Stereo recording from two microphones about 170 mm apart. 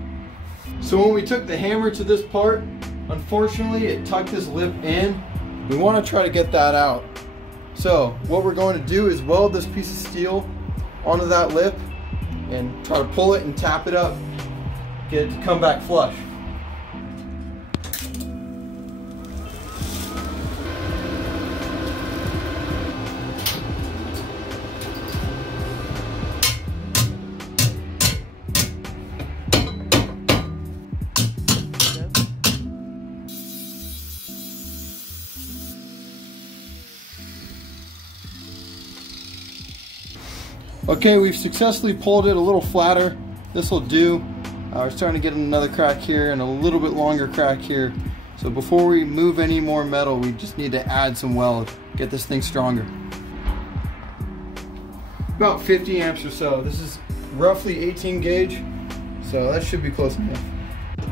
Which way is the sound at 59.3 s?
50° right (ahead or behind).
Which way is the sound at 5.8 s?
35° right (ahead or behind).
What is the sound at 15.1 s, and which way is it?
Speech, 10° right (ahead or behind).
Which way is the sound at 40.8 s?
35° right (ahead or behind).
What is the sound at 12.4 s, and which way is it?
Speech, 25° right (ahead or behind).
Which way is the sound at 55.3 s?
65° right (ahead or behind).